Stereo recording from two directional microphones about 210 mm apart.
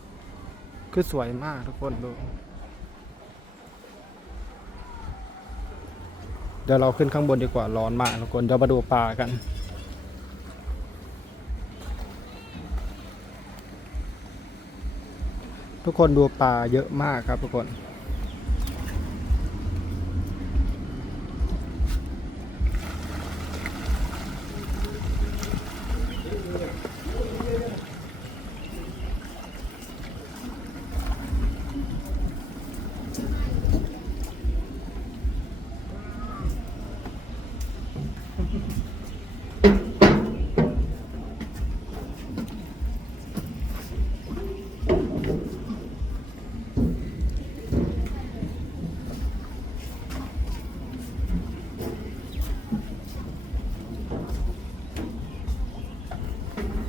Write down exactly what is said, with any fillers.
คือสวยมากทุกคนดูเดี๋ยวเราขึ้นข้างบนดีกว่าร้อนมากทุกคนเดี๋ยวมาดูปลากันทุกคนดูปลาเยอะมากครับทุกคน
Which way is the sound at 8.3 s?
20° left (ahead or behind).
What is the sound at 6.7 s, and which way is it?
Speech, 15° left (ahead or behind).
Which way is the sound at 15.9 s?
20° left (ahead or behind).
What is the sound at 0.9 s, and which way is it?
Speech, 10° right (ahead or behind).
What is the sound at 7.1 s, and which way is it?
Speech, 5° left (ahead or behind).